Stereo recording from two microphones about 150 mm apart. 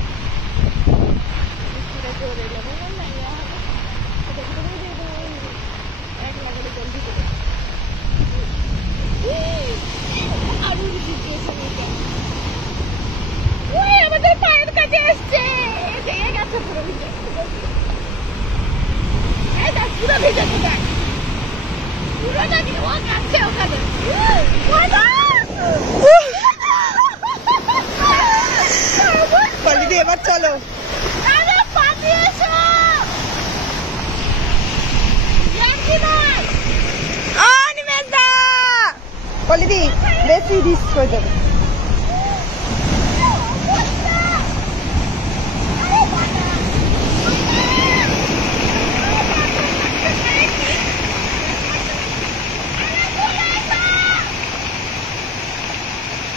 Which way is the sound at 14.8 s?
45° right (ahead or behind).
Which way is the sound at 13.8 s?
35° right (ahead or behind).